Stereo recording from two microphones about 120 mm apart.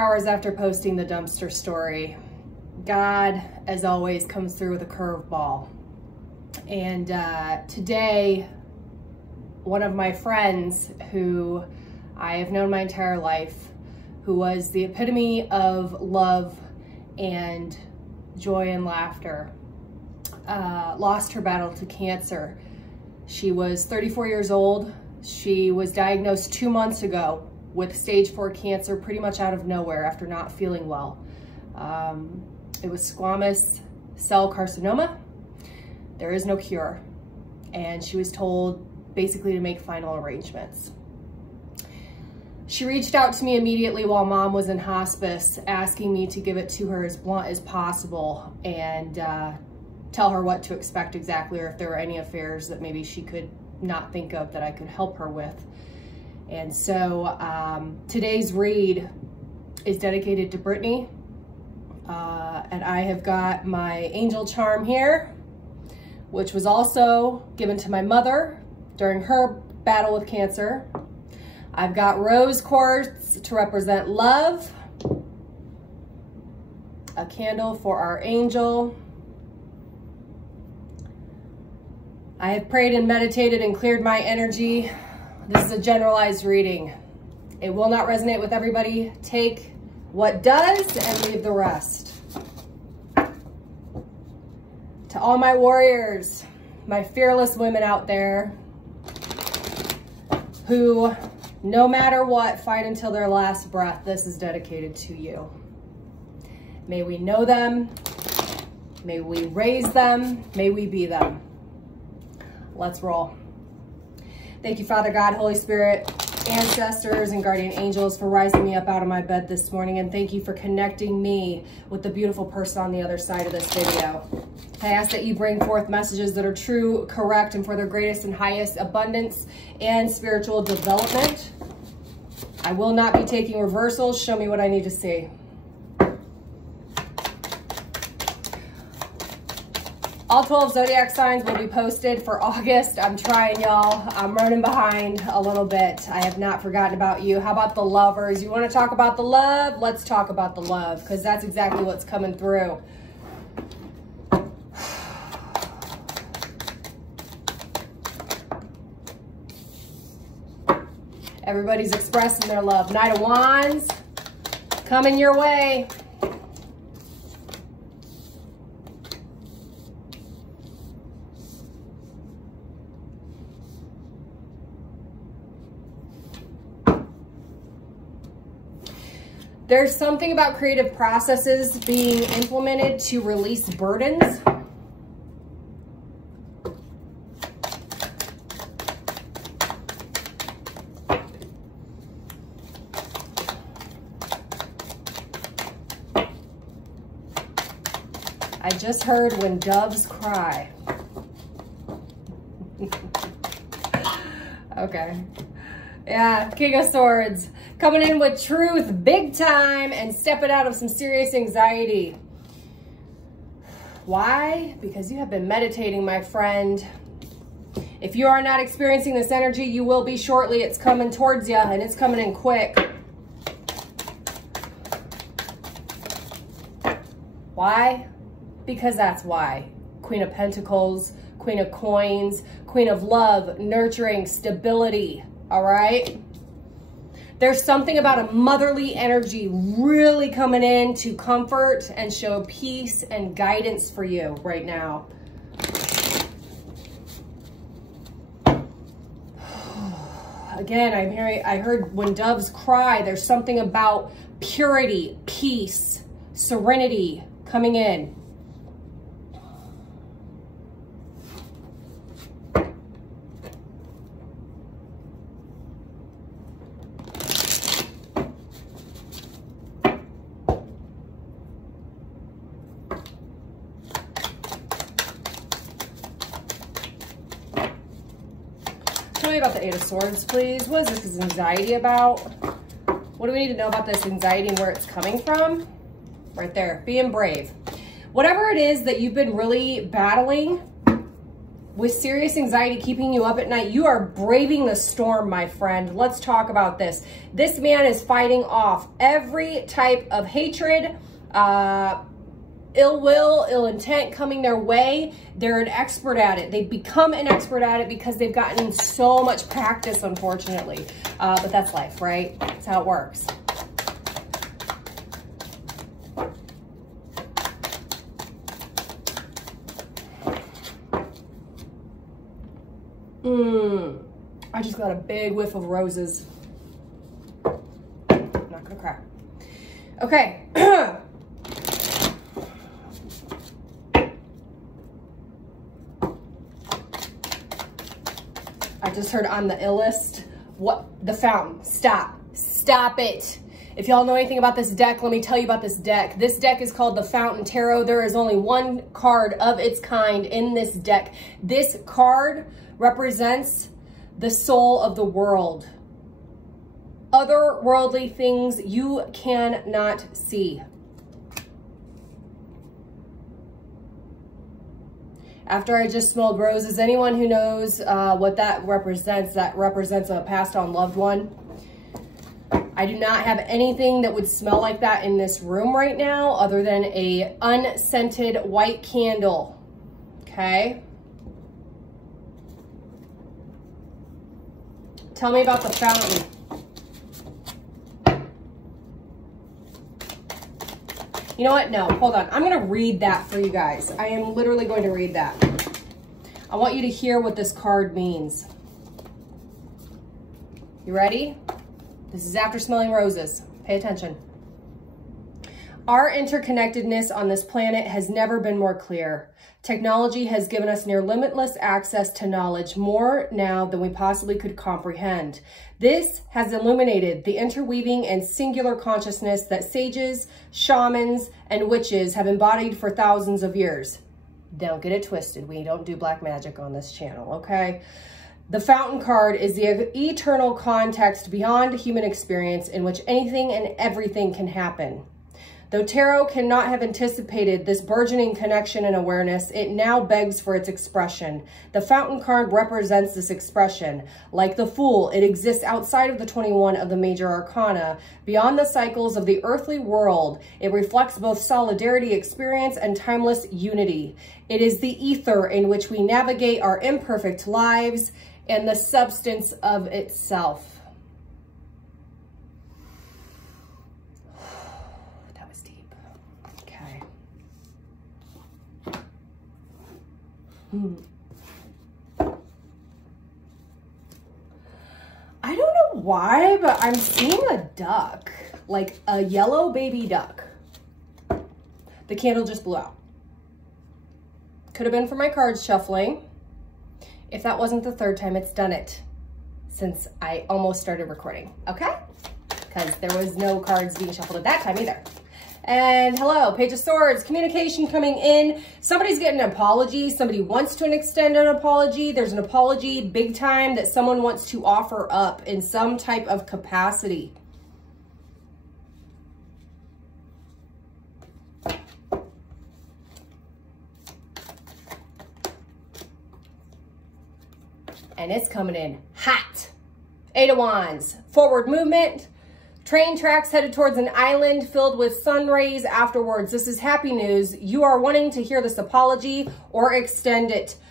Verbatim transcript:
Hours after posting the dumpster story, God, as always, comes through with a curveball. And uh, today, one of my friends who I have known my entire life, who was the epitome of love and joy and laughter, uh, lost her battle to cancer. She was thirty-four years old. She was diagnosed two months ago with stage four cancer, pretty much out of nowhere after not feeling well. Um, it was squamous cell carcinoma. There is no cure. And she was told basically to make final arrangements. She reached out to me immediately while Mom was in hospice, asking me to give it to her as blunt as possible and uh, tell her what to expect exactly, or if there were any affairs that maybe she could not think of that I could help her with. And so um, today's read is dedicated to Brittany. Uh, and I have got my angel charm here, which was also given to my mother during her battle with cancer. I've got rose quartz to represent love, a candle for our angel. I have prayed and meditated and cleared my energy. This is a generalized reading. It will not resonate with everybody. Take what does and leave the rest. To all my warriors, my fearless women out there who, no matter what, fight until their last breath, this is dedicated to you. May we know them. May we raise them. May we be them. Let's roll. Thank you, Father God, Holy Spirit, ancestors, and guardian angels for rising me up out of my bed this morning. And thank you for connecting me with the beautiful person on the other side of this video. I ask that you bring forth messages that are true, correct, and for their greatest and highest abundance and spiritual development. I will not be taking reversals. Show me what I need to see. All twelve zodiac signs will be posted for August. I'm trying, y'all. I'm running behind a little bit. I have not forgotten about you. How about the lovers? You want to talk about the love? Let's talk about the love, because that's exactly what's coming through. Everybody's expressing their love. Knight of Wands, coming your way. There's something about creative processes being implemented to release burdens. I just heard when doves cry. Okay. Yeah, King of Swords. Coming in with truth big time and stepping out of some serious anxiety. Why? Because you have been meditating, my friend. If you are not experiencing this energy, you will be shortly. It's coming towards you, and it's coming in quick. Why? Because that's why. Queen of Pentacles, Queen of Coins, Queen of Love, nurturing, stability, all right? There's something about a motherly energy really coming in to comfort and show peace and guidance for you right now. Again, I'm hearing, I heard when doves cry, there's something about purity, peace, serenity coming in. Tell me about the Eight of Swords, please. What is this anxiety about? What do we need to know about this anxiety and where it's coming from? Right there, being brave. Whatever it is that you've been really battling with serious anxiety keeping you up at night, you are braving the storm, my friend. Let's talk about this. This man is fighting off every type of hatred, uh, ill will, ill intent coming their way. They're an expert at it. They've become an expert at it because they've gotten in so much practice, unfortunately. Uh, but that's life, right? That's how it works. Mmm. I just got a big whiff of roses. I'm not gonna cry. Okay. I just heard I'm the illest. What? The Fountain. Stop. Stop it. If y'all know anything about this deck, let me tell you about this deck. This deck is called the Fountain Tarot. There is only one card of its kind in this deck. This card represents the soul of the world. Otherworldly things you cannot see. After I just smelled roses, anyone who knows uh, what that represents, that represents a passed on loved one. I do not have anything that would smell like that in this room right now other than a unscented white candle, okay? Tell me about the Fountain. You know what? No, hold on. I'm going to read that for you guys. I am literally going to read that. I want you to hear what this card means. You ready? This is after smelling roses. Pay attention. Our interconnectedness on this planet has never been more clear. Technology has given us near limitless access to knowledge, more now than we possibly could comprehend. This has illuminated the interweaving and singular consciousness that sages, shamans, and witches have embodied for thousands of years. Don't get it twisted. We don't do black magic on this channel, okay? The Fountain card is the eternal context beyond human experience in which anything and everything can happen. Though tarot cannot have anticipated this burgeoning connection and awareness, it now begs for its expression. The Fountain card represents this expression. Like the Fool, it exists outside of the twenty-one of the major arcana. Beyond the cycles of the earthly world, it reflects both solidarity, experience, and timeless unity. It is the ether in which we navigate our imperfect lives and the substance of itself. Hmm. I don't know why, but I'm seeing a duck, like a yellow baby duck. The candle just blew out. Could have been for my card shuffling. If that wasn't the third time it's done it since I almost started recording, okay? Because there was no cards being shuffled at that time either. And hello, Page of Swords, communication coming in. Somebody's getting an apology. Somebody wants to extend an apology. There's an apology big time that someone wants to offer up in some type of capacity. And it's coming in hot. Eight of Wands, forward movement. Train tracks headed towards an island filled with sun rays afterwards. This is happy news. You are wanting to hear this apology or extend it.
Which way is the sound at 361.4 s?
30° right (ahead or behind).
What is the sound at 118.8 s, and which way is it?
Speech, 5° right (ahead or behind).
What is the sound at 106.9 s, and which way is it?
A woman's voice, 15° right (ahead or behind).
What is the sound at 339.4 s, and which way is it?
A woman's voice, 5° right (ahead or behind).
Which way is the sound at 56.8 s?
30° right (ahead or behind).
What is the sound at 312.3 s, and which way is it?
Computer keyboard, 5° right (ahead or behind).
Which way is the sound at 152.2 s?
10° right (ahead or behind).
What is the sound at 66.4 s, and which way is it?
Speech, 5° right (ahead or behind).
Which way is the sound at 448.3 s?
5° right (ahead or behind).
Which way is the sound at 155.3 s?
5° right (ahead or behind).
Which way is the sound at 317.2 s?
5° right (ahead or behind).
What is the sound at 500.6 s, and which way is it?
A woman's voice, 30° right (ahead or behind).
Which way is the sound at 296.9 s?
30° right (ahead or behind).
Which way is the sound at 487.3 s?
5° right (ahead or behind).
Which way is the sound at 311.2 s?
35° right (ahead or behind).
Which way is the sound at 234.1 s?
25° right (ahead or behind).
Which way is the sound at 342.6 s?
30° right (ahead or behind).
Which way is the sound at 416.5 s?
5° right (ahead or behind).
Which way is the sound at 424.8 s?
30° right (ahead or behind).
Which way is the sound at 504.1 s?
5° right (ahead or behind).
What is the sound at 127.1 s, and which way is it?
A woman's voice, 35° right (ahead or behind).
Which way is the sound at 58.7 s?
5° right (ahead or behind).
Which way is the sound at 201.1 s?
5° right (ahead or behind).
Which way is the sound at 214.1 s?
5° right (ahead or behind).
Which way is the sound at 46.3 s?
5° right (ahead or behind).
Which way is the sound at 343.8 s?
10° right (ahead or behind).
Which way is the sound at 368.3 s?
30° right (ahead or behind).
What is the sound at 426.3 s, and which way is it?
Speech, 35° right (ahead or behind).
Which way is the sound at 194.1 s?
5° right (ahead or behind).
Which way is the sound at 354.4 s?
5° right (ahead or behind).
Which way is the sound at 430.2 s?
5° right (ahead or behind).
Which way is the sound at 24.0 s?
5° right (ahead or behind).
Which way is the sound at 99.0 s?
5° right (ahead or behind).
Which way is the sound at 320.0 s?
5° right (ahead or behind).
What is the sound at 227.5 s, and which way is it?
A woman's voice, 5° right (ahead or behind).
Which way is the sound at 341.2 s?
10° right (ahead or behind).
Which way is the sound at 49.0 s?
35° right (ahead or behind).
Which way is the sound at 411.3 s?
35° right (ahead or behind).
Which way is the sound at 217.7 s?
5° right (ahead or behind).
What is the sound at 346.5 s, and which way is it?
Speech, 5° right (ahead or behind).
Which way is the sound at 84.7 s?
10° right (ahead or behind).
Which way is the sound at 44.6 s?
30° right (ahead or behind).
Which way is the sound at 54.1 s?
5° right (ahead or behind).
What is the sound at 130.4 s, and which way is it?
Speech, 5° right (ahead or behind).